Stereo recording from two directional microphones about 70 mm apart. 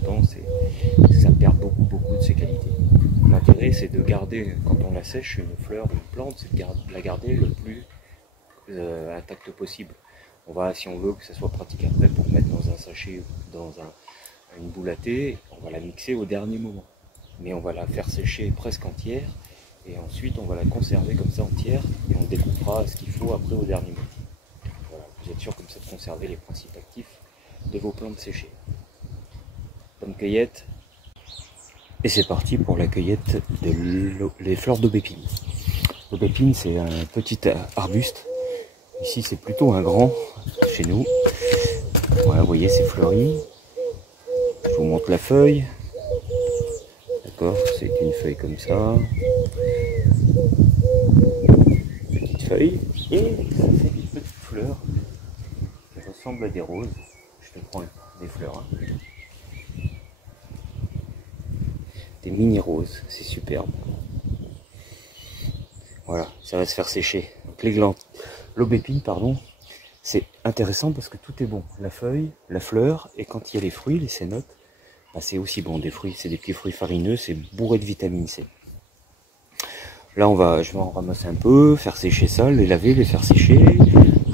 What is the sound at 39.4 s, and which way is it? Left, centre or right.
Speech, right.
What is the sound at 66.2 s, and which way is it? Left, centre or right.
Speech, right.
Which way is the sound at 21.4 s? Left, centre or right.
Centre.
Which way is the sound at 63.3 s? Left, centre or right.
Right.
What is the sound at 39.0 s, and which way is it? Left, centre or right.
Speech, right.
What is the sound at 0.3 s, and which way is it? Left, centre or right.
Bird, centre.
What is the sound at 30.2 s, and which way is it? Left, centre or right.
Speech, centre.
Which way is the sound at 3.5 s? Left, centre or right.
Centre.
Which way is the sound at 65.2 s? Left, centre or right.
Right.